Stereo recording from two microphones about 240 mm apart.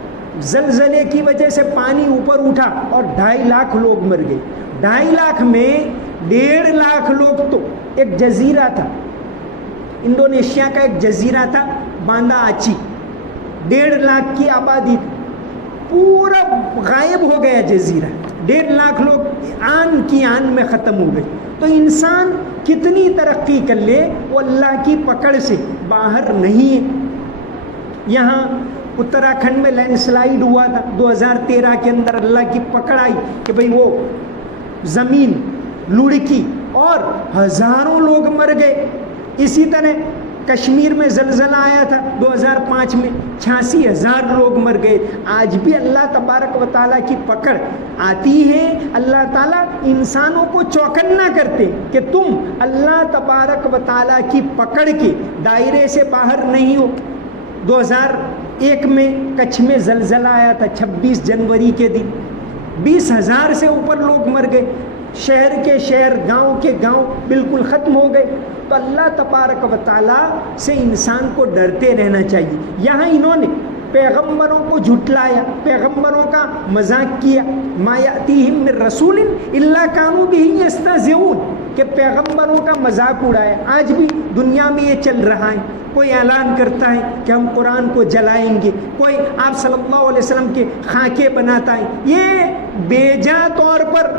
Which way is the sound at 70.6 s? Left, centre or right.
Right.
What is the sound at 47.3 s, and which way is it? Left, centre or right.
A man's voice, right.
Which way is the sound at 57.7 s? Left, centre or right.
Right.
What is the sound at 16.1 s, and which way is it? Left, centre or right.
A man's voice, right.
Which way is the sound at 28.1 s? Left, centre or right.
Right.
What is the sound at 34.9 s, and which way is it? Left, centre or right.
A man's voice, right.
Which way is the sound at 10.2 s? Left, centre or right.
Right.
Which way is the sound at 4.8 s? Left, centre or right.
Right.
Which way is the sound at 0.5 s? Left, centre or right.
Right.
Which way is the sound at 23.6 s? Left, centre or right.
Right.